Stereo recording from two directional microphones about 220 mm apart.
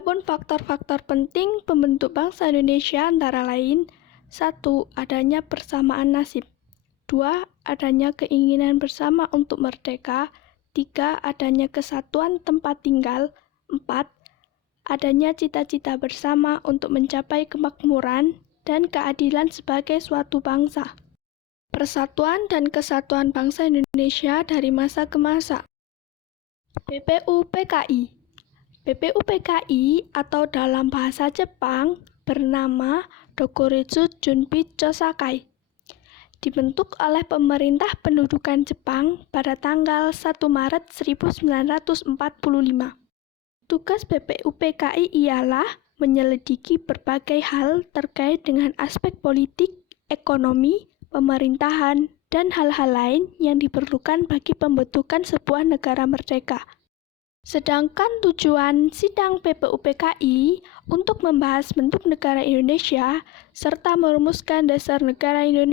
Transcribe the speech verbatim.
Adapun faktor-faktor penting pembentuk bangsa Indonesia antara lain: satu. Adanya persamaan nasib. Dua. Adanya keinginan bersama untuk merdeka. Tiga. Adanya kesatuan tempat tinggal. Empat. Adanya cita-cita bersama untuk mencapai kemakmuran dan keadilan sebagai suatu bangsa. Persatuan dan kesatuan bangsa Indonesia dari masa ke masa. B P U P K I. B P U P K I atau dalam bahasa Jepang bernama Dokuritsu Junbi Chosakai dibentuk oleh pemerintah pendudukan Jepang pada tanggal satu Maret seribu sembilan ratus empat puluh lima. Tugas B P U P K I ialah menyelidiki berbagai hal terkait dengan aspek politik, ekonomi, pemerintahan, dan hal-hal lain yang diperlukan bagi pembentukan sebuah negara merdeka. Sedangkan tujuan sidang B P U P K I untuk membahas bentuk negara Indonesia serta merumuskan dasar negara Indonesia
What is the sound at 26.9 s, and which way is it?
Speech, 45° left (ahead or behind).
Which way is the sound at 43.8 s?
45° left (ahead or behind).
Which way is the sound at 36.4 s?
45° left (ahead or behind).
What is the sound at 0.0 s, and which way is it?
Speech, 45° left (ahead or behind).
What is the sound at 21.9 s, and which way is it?
Speech, 50° left (ahead or behind).